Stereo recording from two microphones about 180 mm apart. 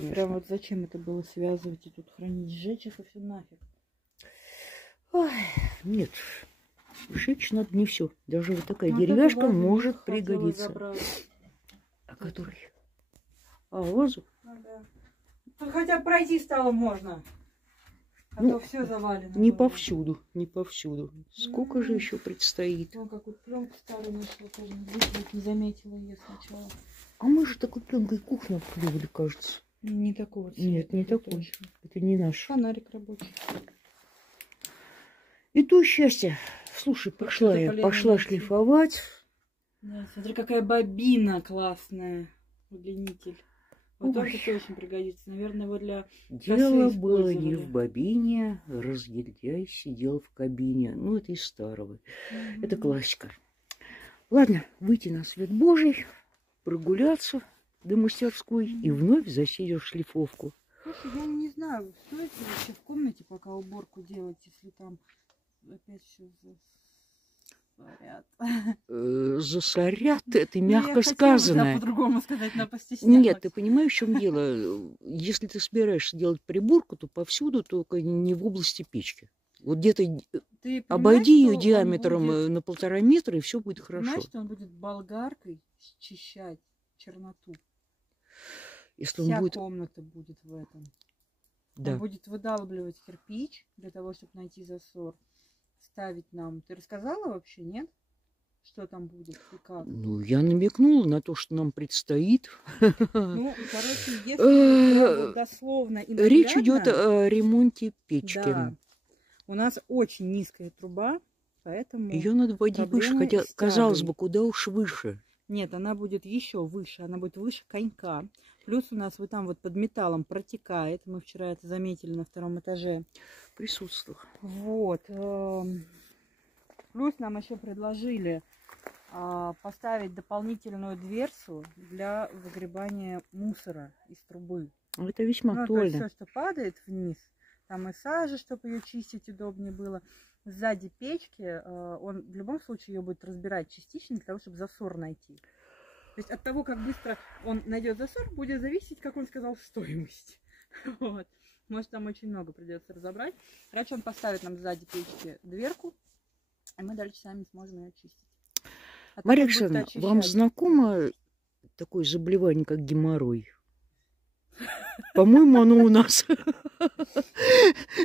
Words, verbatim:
Прям вот зачем это было связывать и тут хранить, сжечь их и все нафиг. Ой, нет, сжечь надо не все. Даже вот такая ну, деревяшка может пригодиться. А который? А, вазу? Ну, да. Тут хотя бы пройти стало можно. А ну, то все завалено. Не было. повсюду, не повсюду. Сколько mm-hmm. же еще предстоит? Вон какую пленку старую нашла, тоже не заметила ее сначала. А мы же такой пленкой кухню обклеивали, кажется. Не такого цвета. Нет, не такой. Точно. Это не наш. Фонарик рабочий. И то счастье. Слушай, пошла я, пошла шлифовать. Да, смотри, какая бобина классная. Удлинитель. Вот тоже очень пригодится. Наверное, вот для дело было не в бобине. Разгильдяй сидел в кабине. Ну, это из старого. Mm-hmm. Это классика. Ладно, выйти на свет Божий, прогуляться до мастерской mm-hmm. и вновь засесть в шлифовку. Слушай, я не знаю, стоит ли вообще в комнате пока уборку делать, если там опять все засорят. Засорят, это мягко ну, сказано. Я по-другому сказать, но постеснялась. Нет, ты понимаешь, в чем дело? Если ты собираешься делать приборку, то повсюду, только не в области печки. Вот где-то обойди ее диаметром будет... на полтора метра, и все будет хорошо. Знаешь, что он будет болгаркой счищать черноту? Если Вся он будет... комната будет в этом. Да. Он будет выдалбливать кирпич для того, чтобы найти засор, ставить нам. Ты рассказала вообще, нет? Что там будет и как? Ну, я намекнула на то, что нам предстоит. Ну, короче, если дословно и наглядно... Речь идет о ремонте печки. Да. У нас очень низкая труба, поэтому... Ее надо вводить выше, хотя, казалось бы, куда уж выше. Нет, она будет еще выше, она будет выше конька. Плюс у нас вот там вот под металлом протекает. Мы вчера это заметили на втором этаже. Присутствовал. Вот. Плюс нам еще предложили поставить дополнительную дверцу для выгребания мусора из трубы. Это весьма ну, актуально. То есть все, что падает вниз, там и сажа, чтобы ее чистить удобнее было. Сзади печки он в любом случае ее будет разбирать частично для того, чтобы засор найти. То есть от того, как быстро он найдет засор, будет зависеть, как он сказал, стоимость. Вот. Может, там очень много придется разобрать. Короче, он поставит нам сзади печки дверку, и мы дальше сами сможем ее очистить. А Мария Александровна, вам знакомо такое заболевание, как геморрой? По-моему, оно у нас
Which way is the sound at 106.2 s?
Centre (ahead or behind).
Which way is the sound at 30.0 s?
50° left (ahead or behind).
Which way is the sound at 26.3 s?
5° right (ahead or behind).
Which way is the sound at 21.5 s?
5° right (ahead or behind).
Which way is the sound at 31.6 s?
10° left (ahead or behind).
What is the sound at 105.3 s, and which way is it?
Speech, 45° right (ahead or behind).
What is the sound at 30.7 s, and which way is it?
Speech, 10° left (ahead or behind).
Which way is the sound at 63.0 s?
40° left (ahead or behind).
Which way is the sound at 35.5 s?
15° left (ahead or behind).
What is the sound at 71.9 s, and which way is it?
Speech, 10° left (ahead or behind).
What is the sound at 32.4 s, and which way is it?
Speech, 55° left (ahead or behind).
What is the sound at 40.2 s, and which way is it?
Speech, 40° left (ahead or behind).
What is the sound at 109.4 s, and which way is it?
Speech, 50° right (ahead or behind).